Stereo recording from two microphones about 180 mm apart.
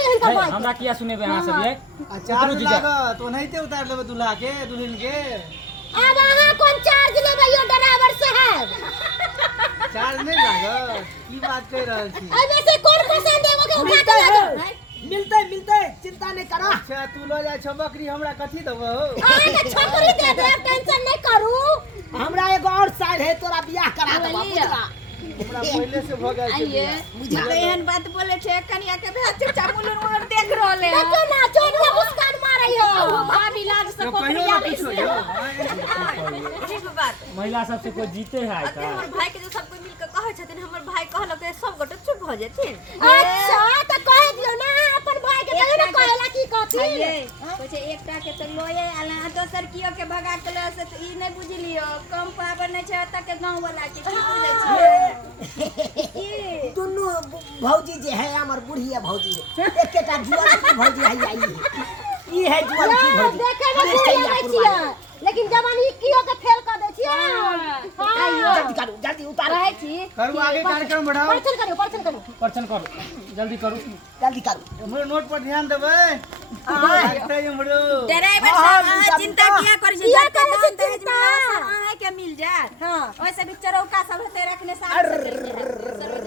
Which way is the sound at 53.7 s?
35° left (ahead or behind).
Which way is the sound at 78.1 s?
55° left (ahead or behind).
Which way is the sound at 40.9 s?
Centre (ahead or behind).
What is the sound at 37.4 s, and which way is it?
Speech, 10° right (ahead or behind).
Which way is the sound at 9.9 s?
10° left (ahead or behind).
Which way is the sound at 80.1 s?
10° left (ahead or behind).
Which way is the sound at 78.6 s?
30° left (ahead or behind).